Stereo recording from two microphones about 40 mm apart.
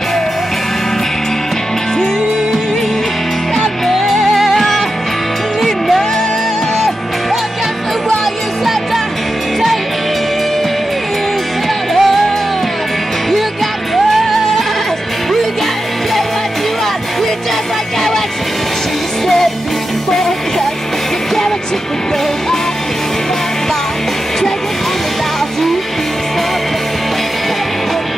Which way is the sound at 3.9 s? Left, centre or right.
Centre.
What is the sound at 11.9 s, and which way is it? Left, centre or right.
Music, centre.